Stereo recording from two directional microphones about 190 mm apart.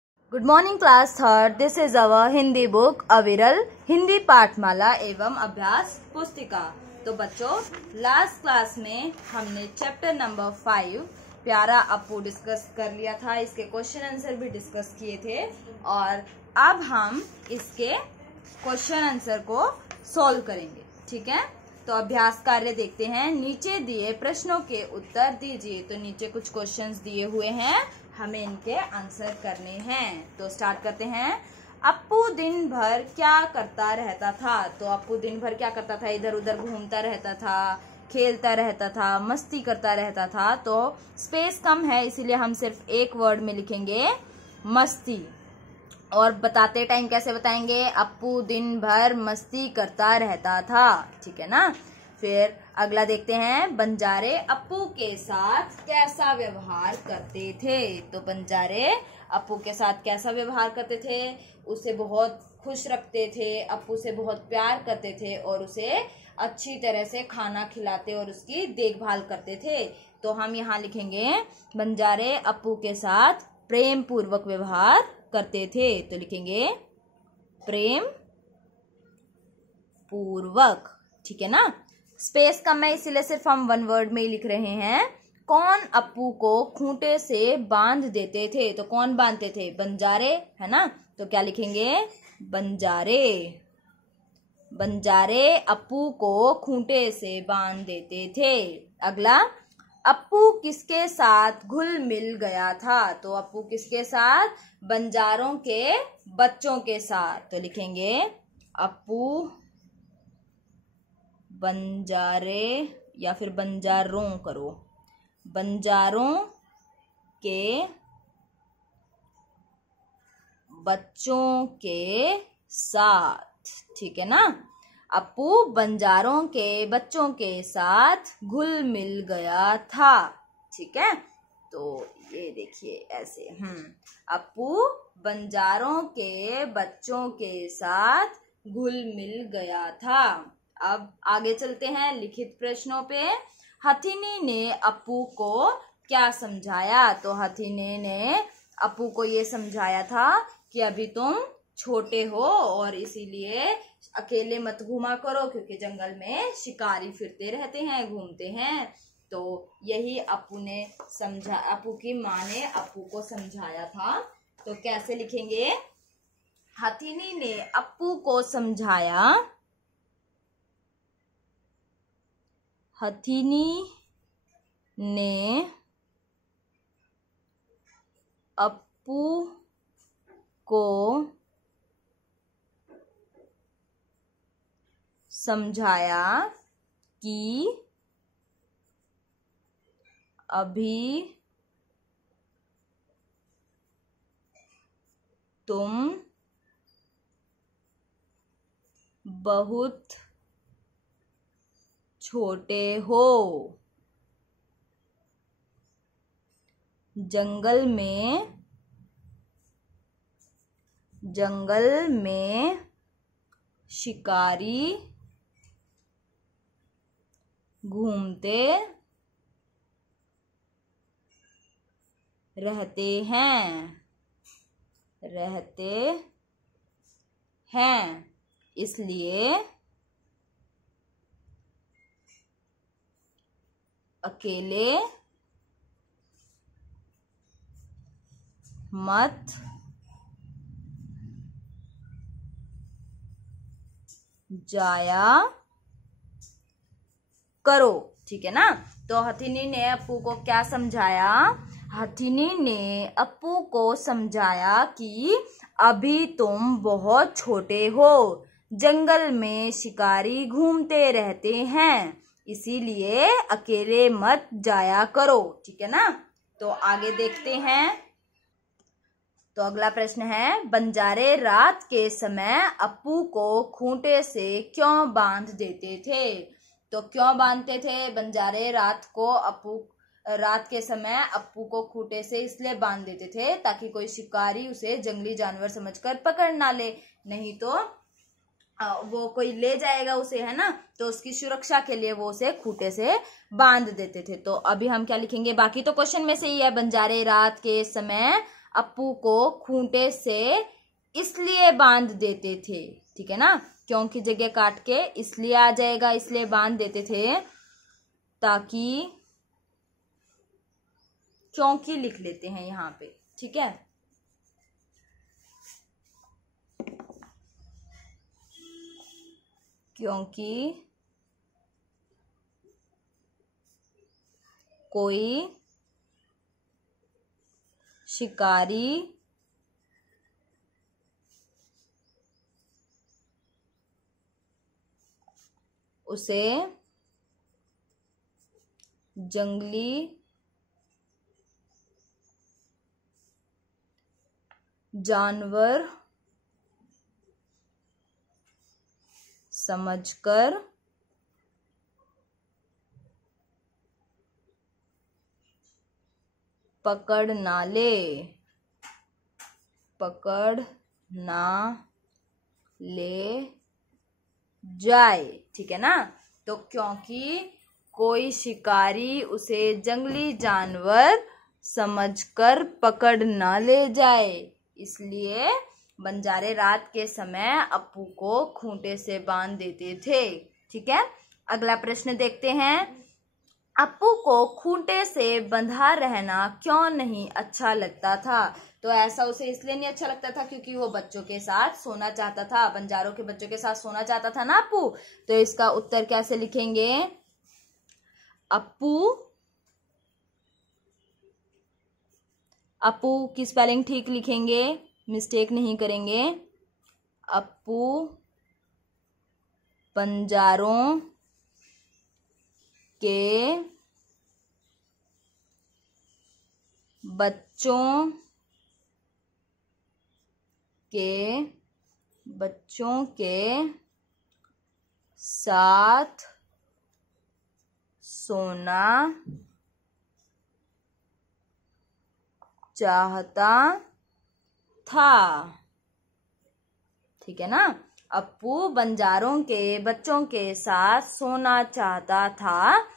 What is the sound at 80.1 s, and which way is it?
Speech, 30° right (ahead or behind).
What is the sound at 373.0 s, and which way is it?
A woman's voice, 5° right (ahead or behind).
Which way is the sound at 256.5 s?
15° right (ahead or behind).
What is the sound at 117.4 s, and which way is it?
Speech, 30° right (ahead or behind).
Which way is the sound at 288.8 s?
15° right (ahead or behind).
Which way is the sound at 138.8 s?
30° right (ahead or behind).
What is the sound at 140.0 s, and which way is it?
A woman's voice, 25° right (ahead or behind).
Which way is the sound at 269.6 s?
15° right (ahead or behind).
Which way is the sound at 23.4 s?
20° right (ahead or behind).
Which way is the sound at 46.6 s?
15° right (ahead or behind).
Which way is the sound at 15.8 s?
15° right (ahead or behind).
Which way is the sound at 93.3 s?
25° right (ahead or behind).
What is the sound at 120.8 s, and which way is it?
Speech, 30° right (ahead or behind).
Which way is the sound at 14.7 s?
35° right (ahead or behind).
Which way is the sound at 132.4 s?
10° right (ahead or behind).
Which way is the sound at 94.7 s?
30° right (ahead or behind).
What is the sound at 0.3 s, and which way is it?
A woman's voice, 15° right (ahead or behind).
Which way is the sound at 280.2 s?
20° right (ahead or behind).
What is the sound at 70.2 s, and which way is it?
Speech, 20° right (ahead or behind).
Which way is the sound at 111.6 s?
30° right (ahead or behind).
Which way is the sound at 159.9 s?
30° right (ahead or behind).